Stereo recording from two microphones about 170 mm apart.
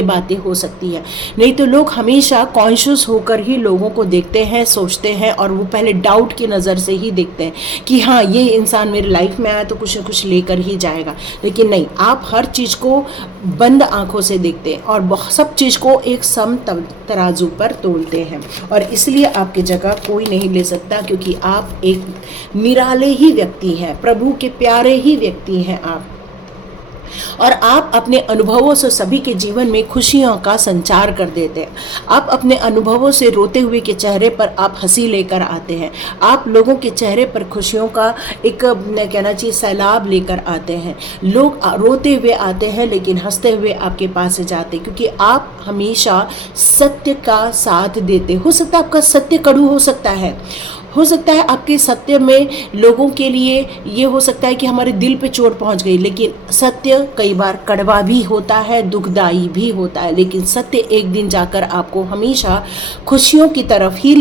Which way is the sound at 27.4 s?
45° right (ahead or behind).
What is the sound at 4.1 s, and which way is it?
Speech, 35° right (ahead or behind).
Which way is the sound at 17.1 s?
40° right (ahead or behind).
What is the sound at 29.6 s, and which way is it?
A woman's voice, 30° right (ahead or behind).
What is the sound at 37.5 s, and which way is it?
A woman's voice, 20° right (ahead or behind).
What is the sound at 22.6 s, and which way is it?
A woman's voice, 35° right (ahead or behind).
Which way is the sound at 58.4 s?
30° right (ahead or behind).